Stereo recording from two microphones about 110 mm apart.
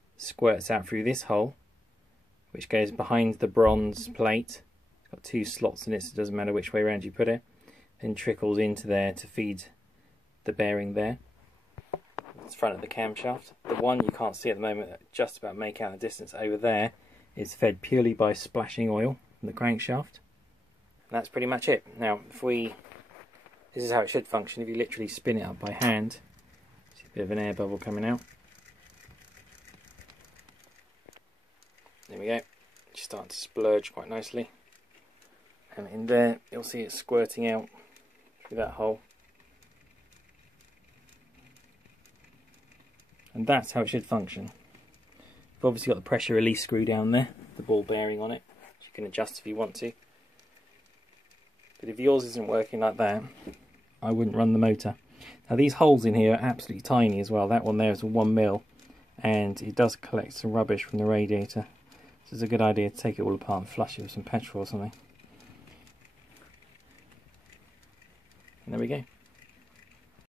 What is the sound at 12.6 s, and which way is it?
Speech, 15° left (ahead or behind).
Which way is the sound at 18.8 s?
5° right (ahead or behind).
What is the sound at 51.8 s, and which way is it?
Speech, 15° right (ahead or behind).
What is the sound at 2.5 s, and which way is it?
Speech, 5° left (ahead or behind).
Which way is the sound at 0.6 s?
5° left (ahead or behind).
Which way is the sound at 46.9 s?
40° left (ahead or behind).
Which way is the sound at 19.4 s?
20° right (ahead or behind).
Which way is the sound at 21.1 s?
15° right (ahead or behind).